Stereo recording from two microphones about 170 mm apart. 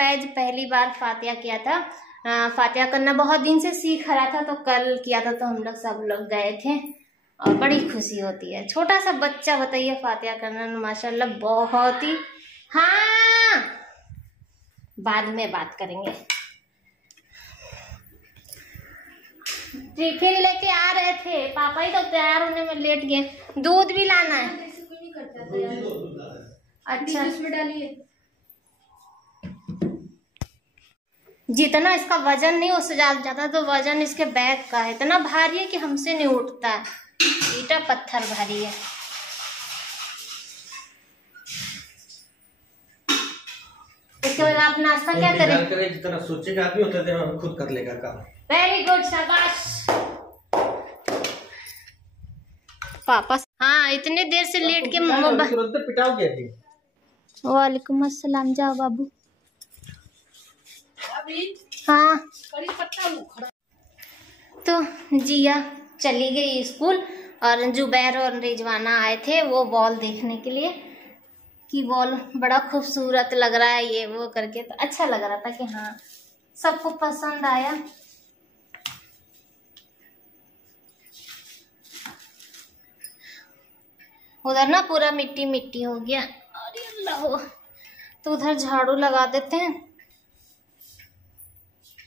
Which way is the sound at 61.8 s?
15° right (ahead or behind).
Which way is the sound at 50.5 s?
Centre (ahead or behind).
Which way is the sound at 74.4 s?
10° left (ahead or behind).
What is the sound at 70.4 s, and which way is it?
A woman's voice, 20° left (ahead or behind).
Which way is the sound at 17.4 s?
10° right (ahead or behind).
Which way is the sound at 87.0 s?
15° left (ahead or behind).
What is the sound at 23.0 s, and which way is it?
A woman's voice, 5° right (ahead or behind).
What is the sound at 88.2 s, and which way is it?
A woman's voice, 5° right (ahead or behind).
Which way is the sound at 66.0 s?
5° left (ahead or behind).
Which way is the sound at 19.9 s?
15° right (ahead or behind).